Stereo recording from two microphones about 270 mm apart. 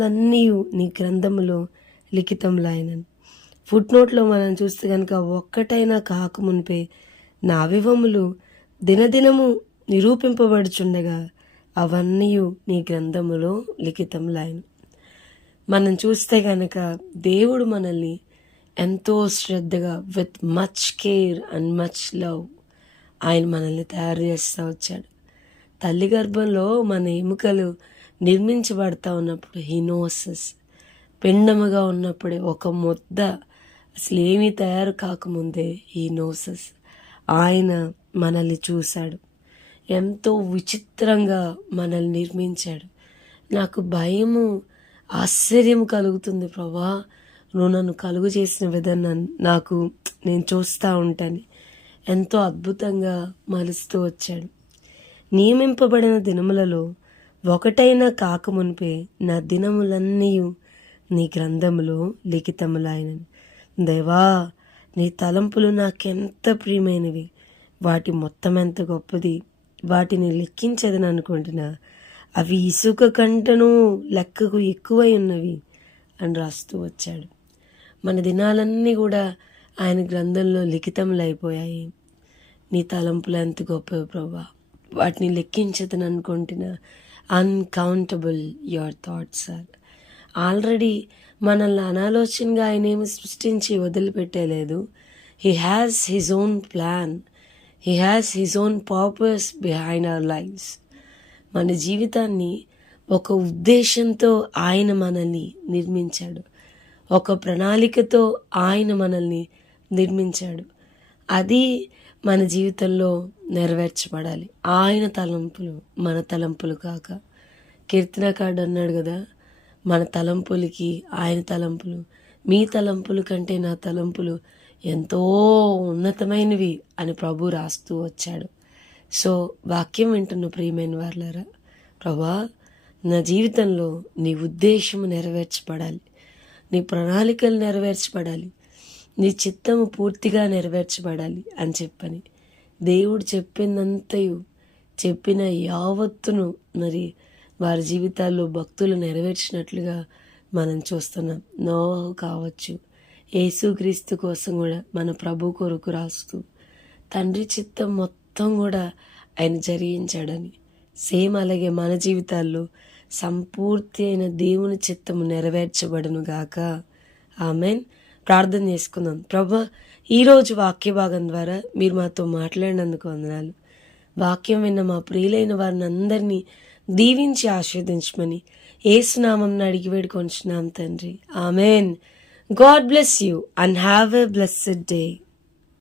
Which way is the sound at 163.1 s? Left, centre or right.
Centre.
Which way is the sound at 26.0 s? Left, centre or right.
Centre.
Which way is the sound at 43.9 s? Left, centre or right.
Centre.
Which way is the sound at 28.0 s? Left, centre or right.
Centre.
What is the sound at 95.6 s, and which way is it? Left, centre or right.
Speech, centre.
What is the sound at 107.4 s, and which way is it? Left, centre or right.
Speech, centre.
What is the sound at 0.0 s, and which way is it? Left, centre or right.
Speech, centre.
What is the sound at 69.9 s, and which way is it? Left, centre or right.
Speech, centre.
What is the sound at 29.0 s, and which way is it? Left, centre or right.
Speech, centre.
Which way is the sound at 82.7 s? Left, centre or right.
Centre.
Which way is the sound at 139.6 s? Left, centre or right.
Centre.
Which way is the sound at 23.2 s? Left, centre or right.
Centre.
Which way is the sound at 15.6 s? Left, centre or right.
Centre.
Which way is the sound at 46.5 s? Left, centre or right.
Centre.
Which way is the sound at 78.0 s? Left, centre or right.
Centre.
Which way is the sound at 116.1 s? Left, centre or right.
Centre.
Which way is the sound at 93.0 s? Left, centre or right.
Centre.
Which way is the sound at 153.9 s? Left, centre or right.
Centre.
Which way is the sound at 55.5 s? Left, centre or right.
Centre.